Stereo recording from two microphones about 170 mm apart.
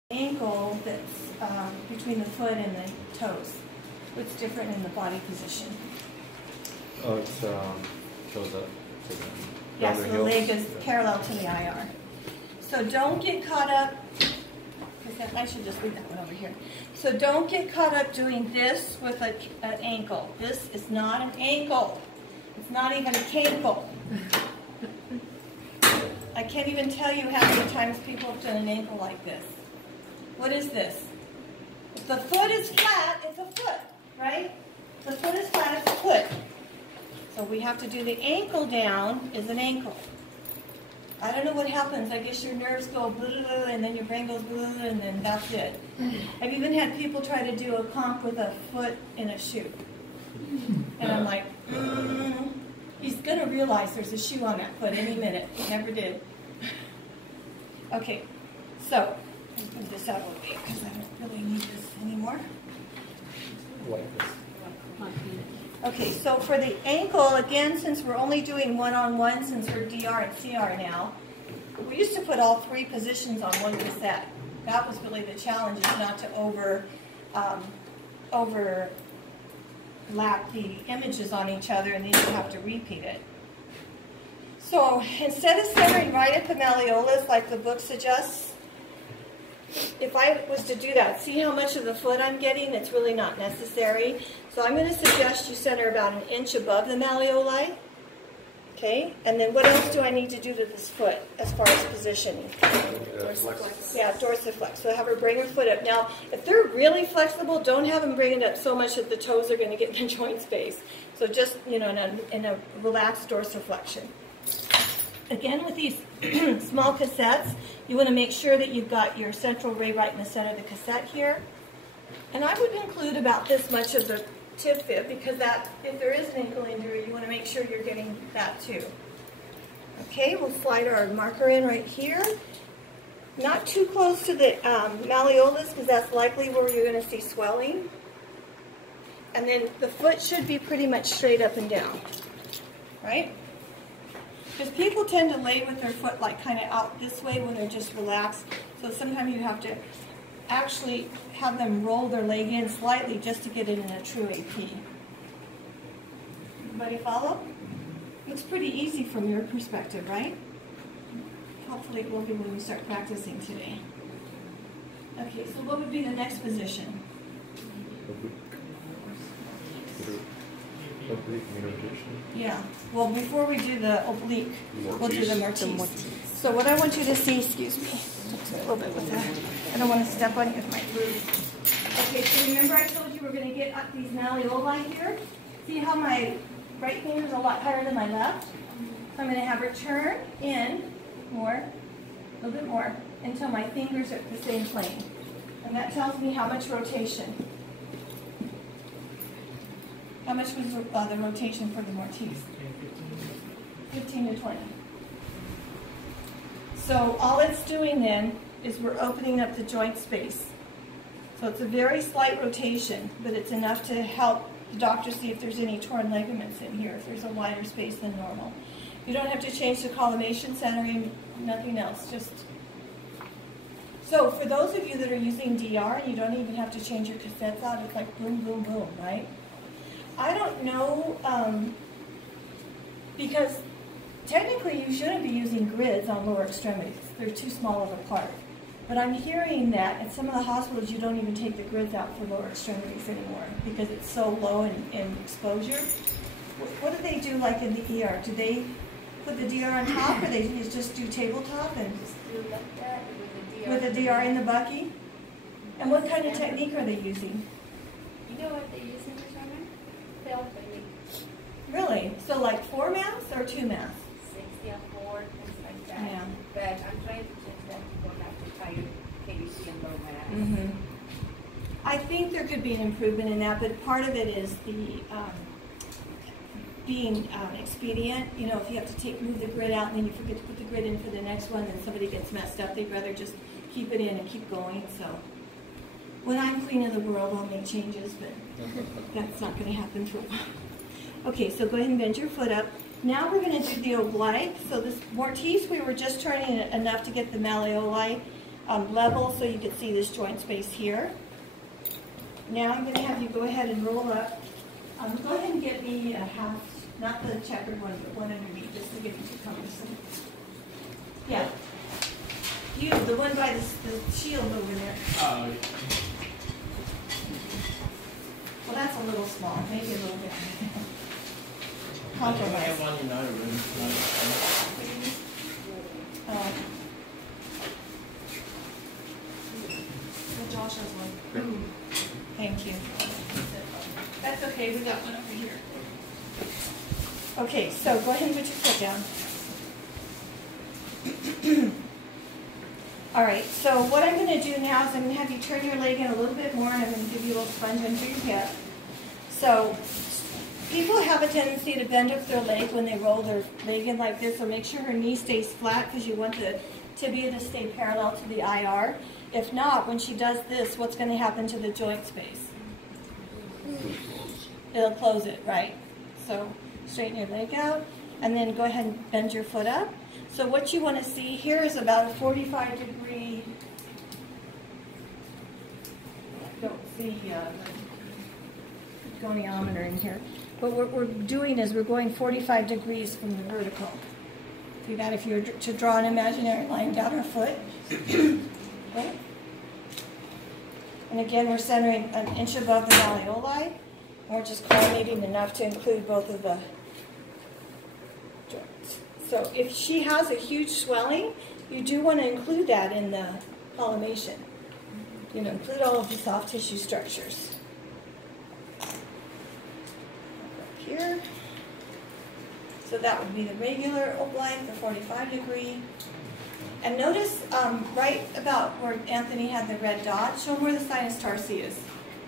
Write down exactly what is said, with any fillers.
ankle that's um, between the foot and the toes. What's different in the body position? Oh, it's um, shows up to the yeah, so the heels. Leg is yeah. parallel to the I R. So don't get caught up. I should just leave that one over here. So don't get caught up doing this with a, an ankle. This is not an ankle. It's not even a cankle. I can't even tell you how many times people have done an ankle like this. What is this? If the foot is flat, it's a foot, right? If the foot is flat, it's a foot. So we have to do the ankle down is an ankle. I don't know what happens. I guess your nerves go blah, blah, blah, and then your brain goes blah, blah, and then that's it. I've even had people try to do a comp with a foot in a shoe. And I'm like, mm, he's going to realize there's a shoe on that foot any minute. Never did. Okay, so let's put this out a little bit because I don't really need this anymore. Okay, so for the ankle, again, since we're only doing one-on-one, since we're D R and C R now, we used to put all three positions on one cassette. That was really the challenge, is not to over, um, overlap the images on each other, and then you have to repeat it. So instead of centering right at the malleolus like the book suggests, if I was to do that, see how much of the foot I'm getting? It's really not necessary. So I'm going to suggest you center about an inch above the malleoli. Okay, and then what else do I need to do to this foot as far as positioning? Dorsiflex. Yeah, dorsiflex. So have her bring her foot up. Now, if they're really flexible, don't have them bring it up so much that the toes are going to get in the joint space. So just, you know, in a, in a relaxed dorsiflexion. Again, with these small cassettes, you want to make sure that you've got your central ray right in the center of the cassette here. And I would include about this much of the tib fib, because that, if there is an ankle injury, you want to make sure you're getting that too. Okay, we'll slide our marker in right here. Not too close to the um, malleolus, because that's likely where you're going to see swelling. And then the foot should be pretty much straight up and down, right? Because people tend to lay with their foot like kind of out this way when they're just relaxed. So sometimes you have to actually have them roll their leg in slightly just to get it in a true A P. Everybody follow? Looks pretty easy from your perspective, right? Hopefully it will be when we start practicing today. Okay, so what would be the next position? Oblique rotation. Yeah. Well, before we do the oblique, Mortise. we'll do the Mortise. So what I want you to see, excuse me, a little bit with that. I don't want to step on you with my food. Okay, so remember I told you we're going to get up these malleoli here? See how my right finger is a lot higher than my left? So I'm going to have her turn in more, a little bit more, until my fingers are at the same plane. And that tells me how much rotation. How much was uh, the rotation for the Mortise? fifteen to twenty. So all it's doing then is we're opening up the joint space. So it's a very slight rotation, but it's enough to help the doctor see if there's any torn ligaments in here, if there's a wider space than normal. You don't have to change the collimation centering, nothing else, just So for those of you that are using D R, you don't even have to change your cassettes out. It's like boom, boom, boom, right? I don't know, um, because technically you shouldn't be using grids on lower extremities. They're too small of a part. But I'm hearing that at some of the hospitals you don't even take the grids out for lower extremities anymore because it's so low in, in exposure. What do they do like in the E R? Do they put the D R on top or they just do tabletop and just do it like that with the D R, with the D R in the bucky? And what kind of technique are they using? You know what they're using for summer? Fail technique. Really? So like four mass or two mass? sixty and four, things like that. Yeah. But I'm trying to change that to go back to higher K B C and low mass. Mm-hmm. I think there could be an improvement in that, but part of it is the um, being um, expedient. You know, if you have to take move the grid out and then you forget to put the grid in for the next one, then somebody gets messed up. They'd rather just keep it in and keep going. So when I'm queen of the world, I'll make changes, but that's not going to happen for a while. Okay, so go ahead and bend your foot up. Now we're going to do the oblique. So this Mortise, we were just turning it enough to get the malleoli um, level so you could see this joint space here. Now I'm going to have you go ahead and roll up. Um, go ahead and get me a half, not the checkered one, but one underneath, just to get you too cumbersome. Yeah. You, the one by the, the shield over there. Oh. Well, that's a little small. Maybe a little bit. Compromise. I have one in another room. Uh, Josh has one. Ooh. Thank you. That's okay. We got one over here. Okay, so go ahead and put your foot down. All right, so what I'm going to do now is I'm going to have you turn your leg in a little bit more, and I'm going to give you a little sponge under your hip. So people have a tendency to bend up their leg when they roll their leg in like this, so make sure her knee stays flat because you want the tibia to stay parallel to the I R. If not, when she does this, what's going to happen to the joint space? It'll close it, right? So straighten your leg out, and then go ahead and bend your foot up. So what you want to see here is about a forty-five degree, I don't see uh, the goniometer in here. But what we're doing is we're going forty-five degrees from the vertical. See that if you were to draw an imaginary line down her foot. Okay. And again, we're centering an inch above the malleoli. And we're just coordinating enough to include both of the joints. So if she has a huge swelling, you do want to include that in the collimation. You know, include all of the soft tissue structures. Up here. So that would be the regular oblique, the forty-five degree. And notice um, right about where Anthony had the red dot, show him where the sinus tarsi is.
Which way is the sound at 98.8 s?
45° left (ahead or behind).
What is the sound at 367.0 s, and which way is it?
A woman's voice, 25° left (ahead or behind).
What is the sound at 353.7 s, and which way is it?
A woman's voice, 35° left (ahead or behind).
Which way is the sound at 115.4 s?
40° left (ahead or behind).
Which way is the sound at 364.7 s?
35° left (ahead or behind).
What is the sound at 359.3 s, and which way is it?
A woman's voice, 30° left (ahead or behind).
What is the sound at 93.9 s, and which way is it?
A woman's voice, 35° left (ahead or behind).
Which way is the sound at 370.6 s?
35° left (ahead or behind).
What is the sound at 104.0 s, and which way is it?
A woman's voice, 45° left (ahead or behind).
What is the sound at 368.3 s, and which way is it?
A woman's voice, 35° left (ahead or behind).